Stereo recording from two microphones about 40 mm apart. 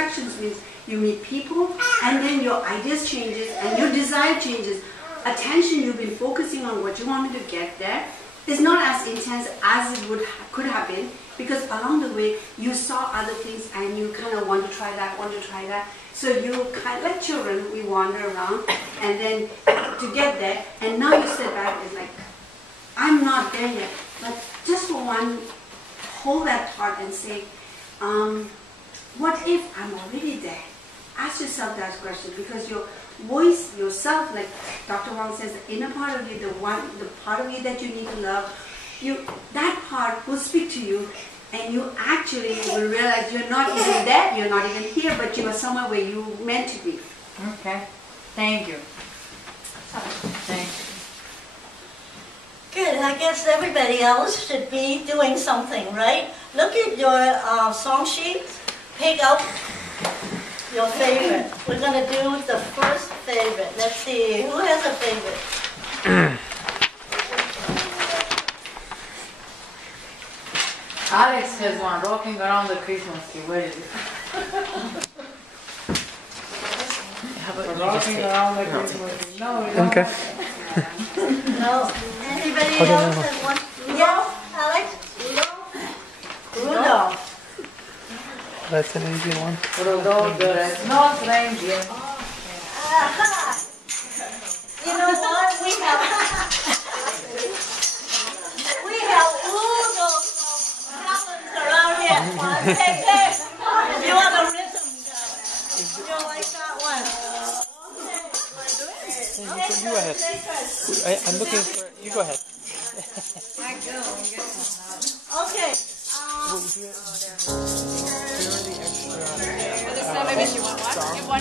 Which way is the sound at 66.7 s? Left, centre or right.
Left.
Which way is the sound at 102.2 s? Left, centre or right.
Centre.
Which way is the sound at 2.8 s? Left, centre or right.
Left.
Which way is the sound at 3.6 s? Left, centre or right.
Left.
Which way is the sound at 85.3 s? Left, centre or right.
Right.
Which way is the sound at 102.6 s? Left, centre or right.
Centre.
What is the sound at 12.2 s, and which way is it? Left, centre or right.
Speech, left.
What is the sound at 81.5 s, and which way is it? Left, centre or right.
A woman's voice, centre.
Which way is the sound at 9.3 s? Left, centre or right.
Left.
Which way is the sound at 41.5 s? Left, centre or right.
Left.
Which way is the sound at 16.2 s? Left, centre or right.
Left.